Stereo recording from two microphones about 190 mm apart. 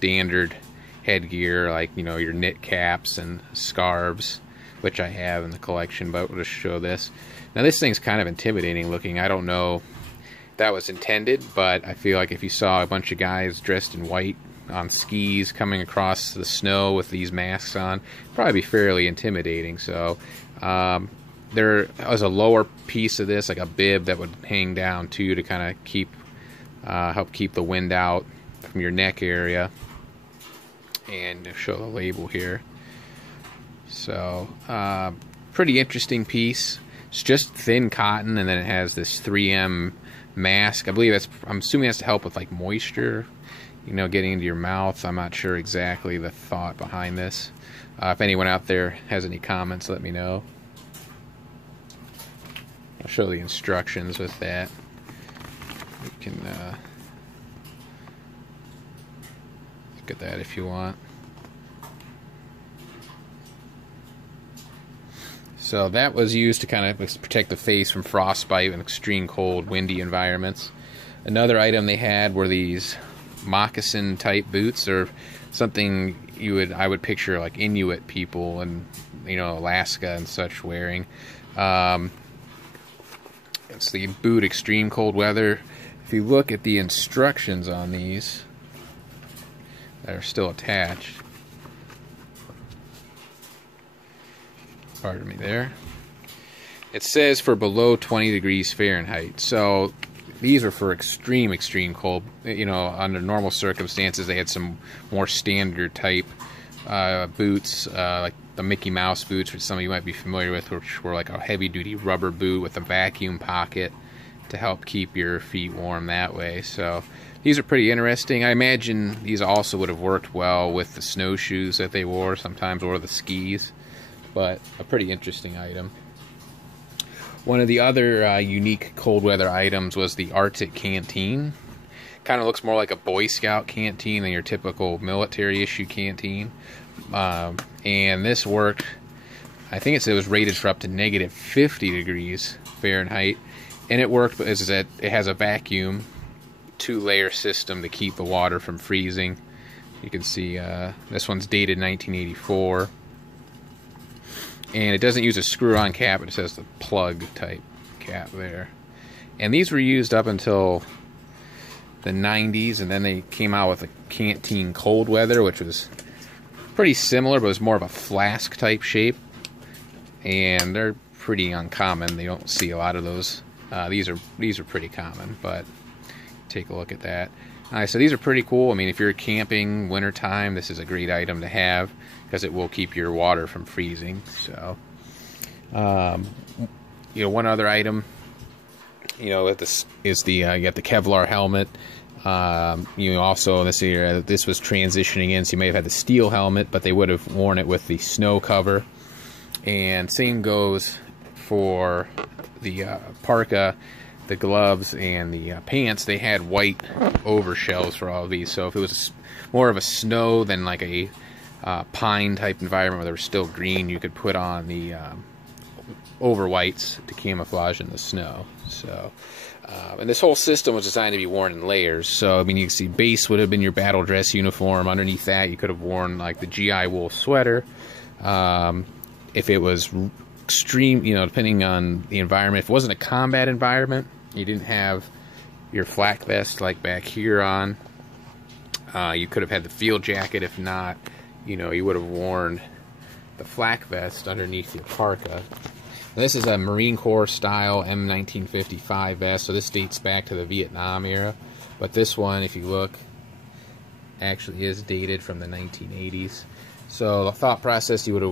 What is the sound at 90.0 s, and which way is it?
Speech, centre (ahead or behind).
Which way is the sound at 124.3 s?
25° right (ahead or behind).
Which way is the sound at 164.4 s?
15° right (ahead or behind).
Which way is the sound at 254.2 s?
20° left (ahead or behind).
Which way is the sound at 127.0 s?
45° left (ahead or behind).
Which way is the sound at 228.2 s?
30° left (ahead or behind).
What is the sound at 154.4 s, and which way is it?
Speech, 5° left (ahead or behind).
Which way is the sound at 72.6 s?
5° right (ahead or behind).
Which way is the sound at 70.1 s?
10° right (ahead or behind).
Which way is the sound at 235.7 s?
10° left (ahead or behind).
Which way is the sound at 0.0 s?
5° left (ahead or behind).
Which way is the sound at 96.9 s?
Centre (ahead or behind).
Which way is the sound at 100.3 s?
15° right (ahead or behind).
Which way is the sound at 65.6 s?
20° right (ahead or behind).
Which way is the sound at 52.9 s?
30° right (ahead or behind).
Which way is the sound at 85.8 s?
15° right (ahead or behind).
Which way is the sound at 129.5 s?
10° left (ahead or behind).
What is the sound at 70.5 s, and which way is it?
Speech, 25° right (ahead or behind).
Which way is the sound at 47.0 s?
5° left (ahead or behind).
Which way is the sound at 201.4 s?
5° right (ahead or behind).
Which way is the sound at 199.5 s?
10° right (ahead or behind).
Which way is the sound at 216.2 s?
5° right (ahead or behind).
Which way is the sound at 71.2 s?
35° right (ahead or behind).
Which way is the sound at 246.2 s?
25° left (ahead or behind).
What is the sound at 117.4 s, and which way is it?
Speech, centre (ahead or behind).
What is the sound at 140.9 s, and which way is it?
Speech, centre (ahead or behind).